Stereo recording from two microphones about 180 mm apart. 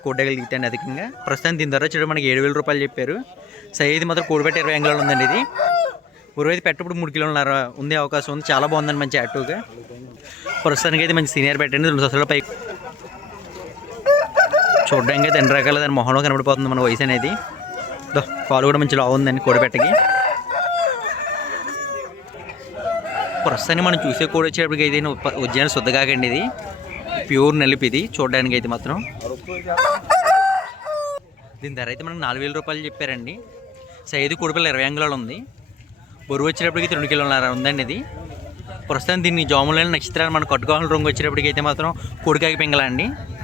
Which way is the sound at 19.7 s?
50° left (ahead or behind).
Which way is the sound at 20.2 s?
35° left (ahead or behind).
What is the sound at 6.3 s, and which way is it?
Speech, 5° right (ahead or behind).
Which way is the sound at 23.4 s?
Centre (ahead or behind).